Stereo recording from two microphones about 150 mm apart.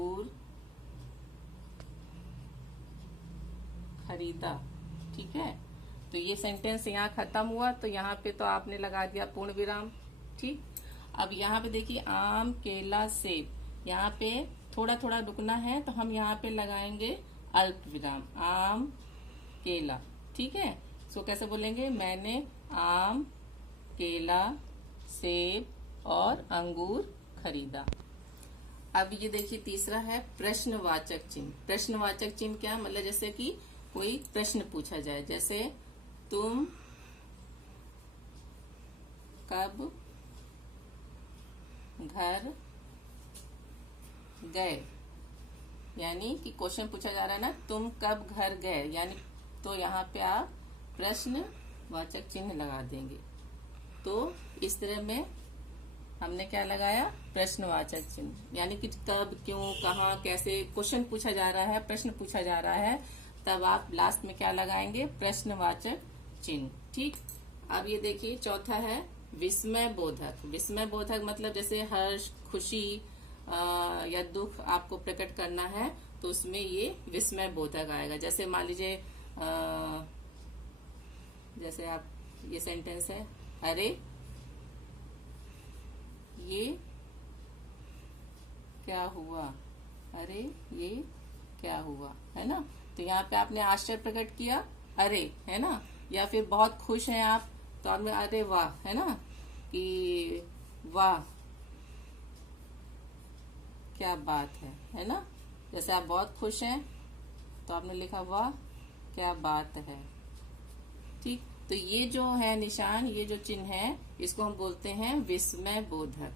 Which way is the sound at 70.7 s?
45° left (ahead or behind).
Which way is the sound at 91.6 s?
35° left (ahead or behind).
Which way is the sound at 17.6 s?
50° left (ahead or behind).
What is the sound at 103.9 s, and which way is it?
Speech, 50° left (ahead or behind).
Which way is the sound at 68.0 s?
25° left (ahead or behind).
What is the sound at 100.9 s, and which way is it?
Speech, 45° left (ahead or behind).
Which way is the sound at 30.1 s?
55° left (ahead or behind).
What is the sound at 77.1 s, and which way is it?
Speech, 55° left (ahead or behind).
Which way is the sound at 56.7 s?
50° left (ahead or behind).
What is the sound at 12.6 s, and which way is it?
A woman's voice, 30° left (ahead or behind).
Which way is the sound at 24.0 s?
45° left (ahead or behind).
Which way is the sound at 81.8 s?
55° left (ahead or behind).